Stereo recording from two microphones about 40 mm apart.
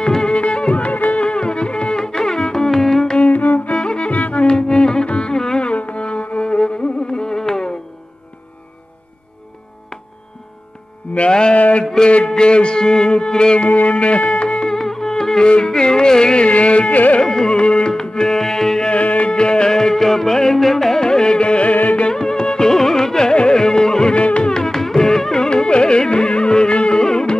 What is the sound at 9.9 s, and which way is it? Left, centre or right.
Music, centre.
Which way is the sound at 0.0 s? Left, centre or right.
Centre.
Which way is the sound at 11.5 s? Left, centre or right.
Left.